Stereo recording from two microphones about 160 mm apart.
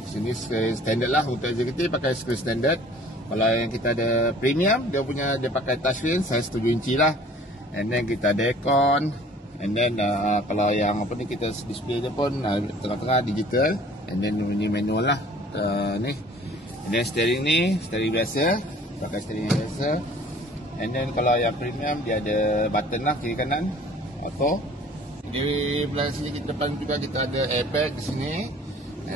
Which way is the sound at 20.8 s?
60° left (ahead or behind).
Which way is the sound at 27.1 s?
45° right (ahead or behind).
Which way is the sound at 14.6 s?
90° left.